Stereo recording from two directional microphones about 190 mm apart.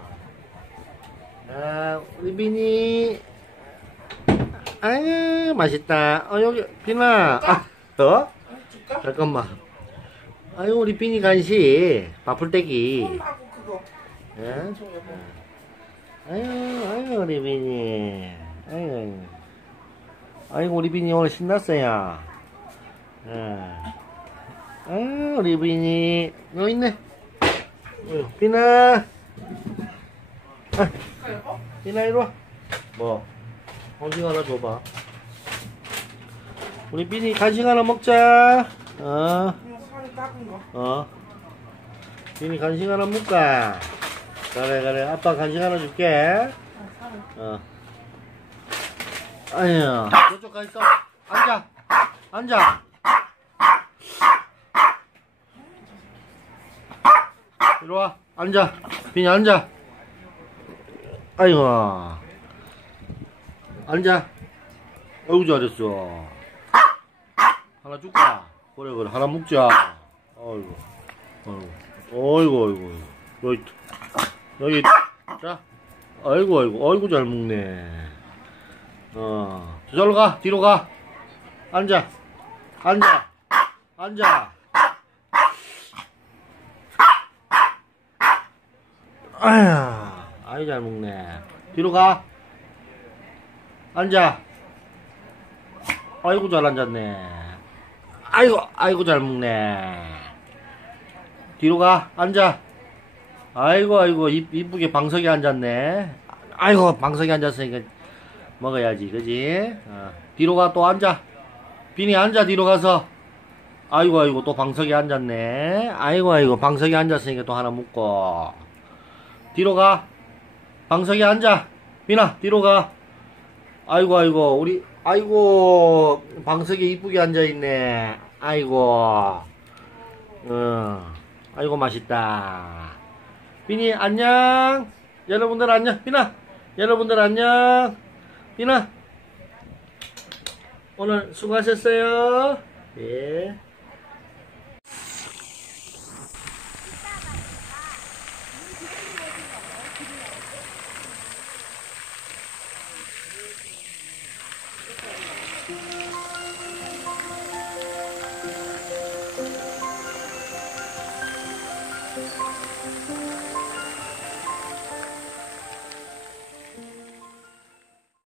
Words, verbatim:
아, 우리 비니. 아유, 맛있다. 어, 여기, 비나. 아, 어? 잠깐만. 아유, 우리 비니 간식. 밥풀떼기. 예? 아유, 아유, 우리 비니. 아유, 아이고, 우리 비니 오늘 신났어요. 예. 아유, 우리 비니. 여기 있네. 비나. 아, 비나, 이리 와. 뭐? 간식 하나 줘봐. 우리 비니 간식 하나 먹자. 어. 어. 비니 간식 하나 먹까. 그래, 그래. 아빠 간식 하나 줄게. 어. 아유. 저쪽 가 있어. 앉아. 앉아. 이리 와. 앉아. 비니 앉아. 아이고. 앉아. 어이구, 잘했어. 하나 줄까? 그래, 그래. 하나 먹자. 어이구. 어이구. 어이구, 어이구. 여기, 여기. 자. 어이구, 어이구. 어이구, 잘 먹네. 어. 저절로 가. 뒤로 가. 앉아. 앉아. 앉아. 아휴. 아이, 잘 먹네. 뒤로 가. 앉아. 아이고, 잘 앉았네. 아이고, 아이고, 잘 먹네. 뒤로 가. 앉아. 아이고, 아이고, 이, 이쁘게 방석에 앉았네. 아이고, 방석에 앉았으니까 먹어야지, 그지? 어. 뒤로 가, 또 앉아. 비니 앉아, 뒤로 가서. 아이고, 아이고, 또 방석에 앉았네. 아이고, 아이고, 방석에 앉았으니까 또 하나 먹고. 뒤로 가. 방석에 앉아. 비나, 뒤로 가. 아이고, 아이고, 우리, 아이고, 방석에 이쁘게 앉아있네. 아이고, 어, 아이고, 맛있다. 비니, 안녕. 여러분들 안녕. 비나, 여러분들 안녕. 비나, 오늘 수고하셨어요. 예.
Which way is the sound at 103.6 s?
10° left (ahead or behind).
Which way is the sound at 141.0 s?
5° left (ahead or behind).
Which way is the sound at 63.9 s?
10° left (ahead or behind).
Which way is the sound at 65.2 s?
5° left (ahead or behind).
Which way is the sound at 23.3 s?
5° left (ahead or behind).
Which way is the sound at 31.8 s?
5° right (ahead or behind).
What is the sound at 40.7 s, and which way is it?
Speech, 5° left (ahead or behind).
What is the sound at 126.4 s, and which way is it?
A man's voice, 15° left (ahead or behind).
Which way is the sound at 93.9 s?
10° left (ahead or behind).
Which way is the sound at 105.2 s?
5° left (ahead or behind).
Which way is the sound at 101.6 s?
10° left (ahead or behind).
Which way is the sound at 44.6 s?
5° left (ahead or behind).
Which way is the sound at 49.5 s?
5° left (ahead or behind).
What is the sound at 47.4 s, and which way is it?
Speech, 5° left (ahead or behind).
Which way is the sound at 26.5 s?
20° left (ahead or behind).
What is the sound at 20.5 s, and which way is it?
Speech, 10° left (ahead or behind).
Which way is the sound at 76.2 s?
5° left (ahead or behind).